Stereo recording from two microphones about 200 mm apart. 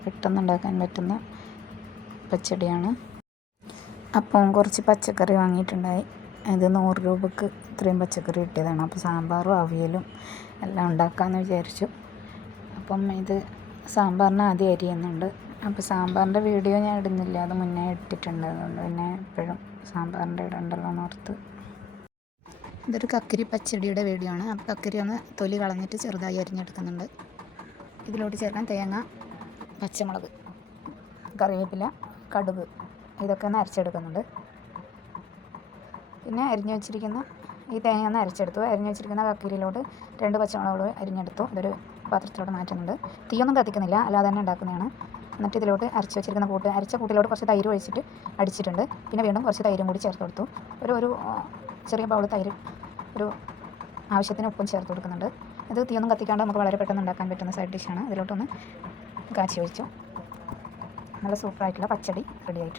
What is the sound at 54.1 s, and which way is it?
A woman's voice, 15° left (ahead or behind).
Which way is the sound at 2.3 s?
15° left (ahead or behind).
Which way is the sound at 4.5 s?
20° left (ahead or behind).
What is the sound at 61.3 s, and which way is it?
A woman's voice, 10° left (ahead or behind).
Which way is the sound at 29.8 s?
30° left (ahead or behind).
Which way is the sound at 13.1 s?
10° left (ahead or behind).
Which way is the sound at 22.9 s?
20° left (ahead or behind).